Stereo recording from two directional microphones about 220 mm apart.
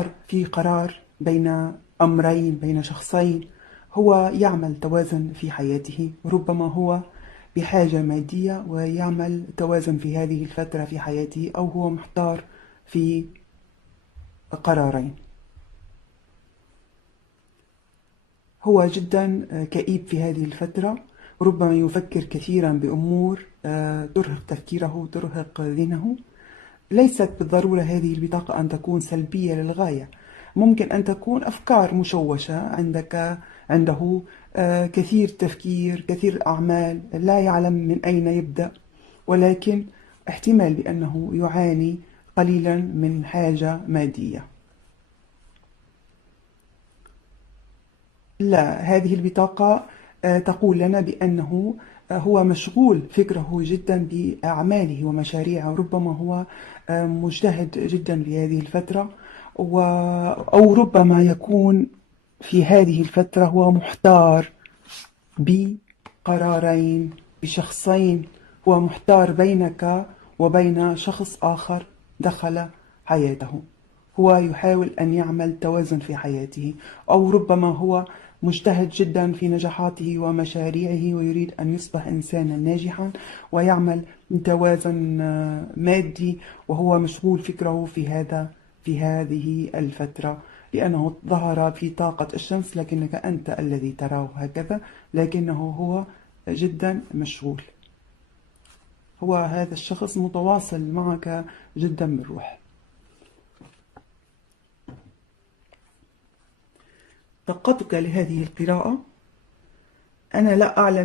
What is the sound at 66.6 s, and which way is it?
Speech, 35° left (ahead or behind).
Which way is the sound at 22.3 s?
35° left (ahead or behind).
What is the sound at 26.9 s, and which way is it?
Speech, 35° left (ahead or behind).